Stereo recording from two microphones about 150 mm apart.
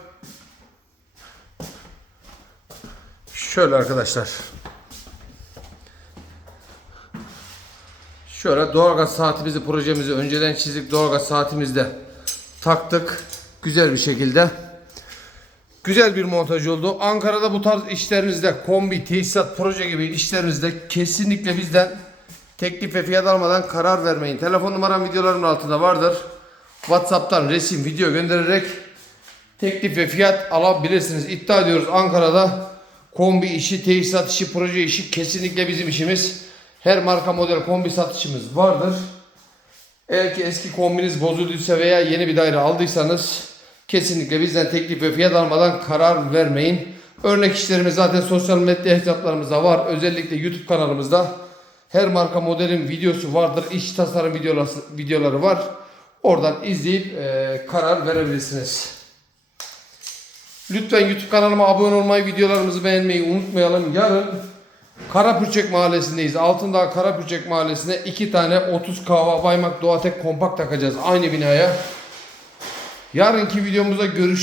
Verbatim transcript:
Şöyle arkadaşlar. Şöyle doğalgaz saatimizi, projemizi önceden çizdik. Doğalgaz saatimizde taktık. Güzel bir şekilde. Güzel bir montaj oldu. Ankara'da bu tarz işlerimizde, kombi, tesisat, proje gibi işlerimizde kesinlikle bizden teklif ve fiyat almadan karar vermeyin. Telefon numaram videolarımın altında vardır. WhatsApp'tan resim, video göndererek teklif ve fiyat alabilirsiniz. İddia ediyoruz, Ankara'da kombi işi, tesisat işi, proje işi kesinlikle bizim işimiz. Her marka model kombi satışımız vardır. Eğer ki eski kombiniz bozulduysa veya yeni bir daire aldıysanız kesinlikle bizden teklif ve fiyat almadan karar vermeyin. Örnek işlerimiz zaten sosyal medya hesaplarımızda var. Özellikle YouTube kanalımızda her marka modelin videosu vardır. İç tasarım videoları, videoları var. Oradan izleyip e, karar verebilirsiniz. Lütfen YouTube kanalıma abone olmayı, videolarımızı beğenmeyi unutmayalım. Yarın Karapürçek Mahallesi'ndeyiz. Altındağ Karapürçek Mahallesi'ne iki tane otuz kahve Baymak Doğatek kompakt takacağız aynı binaya. Yarınki videomuzda görüşürüz.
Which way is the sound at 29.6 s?
5° left (ahead or behind).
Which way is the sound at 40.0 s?
15° left (ahead or behind).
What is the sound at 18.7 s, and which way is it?
A man's voice, 10° left (ahead or behind).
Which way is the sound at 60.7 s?
Centre (ahead or behind).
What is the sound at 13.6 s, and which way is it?
A man's voice, 30° left (ahead or behind).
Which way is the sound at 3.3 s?
15° left (ahead or behind).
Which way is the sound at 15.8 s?
15° left (ahead or behind).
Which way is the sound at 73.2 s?
5° left (ahead or behind).